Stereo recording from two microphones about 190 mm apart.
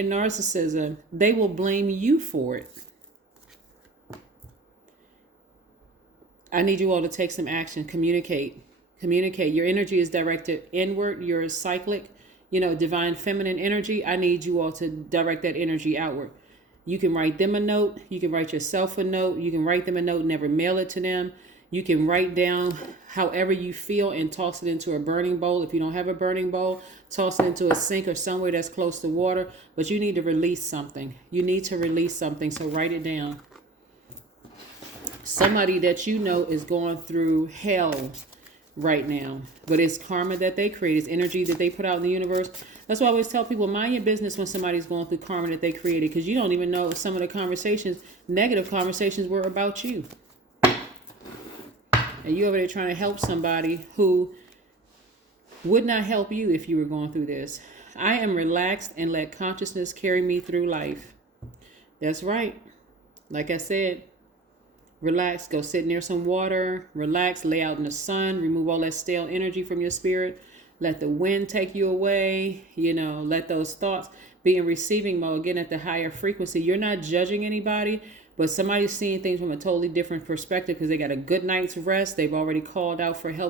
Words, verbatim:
narcissism, they will blame you for it. I need you all to take some action. Communicate. Communicate. Your energy is directed inward. You're cyclic, you know, divine feminine energy. I need you all to direct that energy outward. You can write them a note. You can write yourself a note. You can write them a note, never mail it to them. You can write down however you feel and toss it into a burning bowl. If you don't have a burning bowl, toss it into a sink or somewhere that's close to water. But you need to release something. You need to release something. So write it down. Somebody that you know is going through hell right now, but it's karma that they create. It's energy that they put out in the universe. That's why I always tell people, mind your business when somebody's going through karma that they created, because you don't even know if some of the conversations, negative conversations, were about you. And you over there trying to help somebody who would not help you if you were going through this. I am relaxed and let consciousness carry me through life. That's right. Like I said, relax, go sit near some water, relax, lay out in the sun, remove all that stale energy from your spirit. Let the wind take you away, you know, let those thoughts be in receiving mode, getting at the higher frequency. You're not judging anybody, but somebody's seeing things from a totally different perspective because they got a good night's rest. They've already called out for help.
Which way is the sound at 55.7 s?
40° right (ahead or behind).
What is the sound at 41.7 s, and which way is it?
Speech, 40° right (ahead or behind).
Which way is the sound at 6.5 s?
45° right (ahead or behind).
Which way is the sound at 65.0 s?
40° right (ahead or behind).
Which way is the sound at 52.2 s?
45° right (ahead or behind).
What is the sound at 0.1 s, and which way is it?
Speech, 40° right (ahead or behind).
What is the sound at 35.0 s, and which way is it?
Speech, 45° right (ahead or behind).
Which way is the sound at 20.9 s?
40° right (ahead or behind).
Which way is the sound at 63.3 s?
40° right (ahead or behind).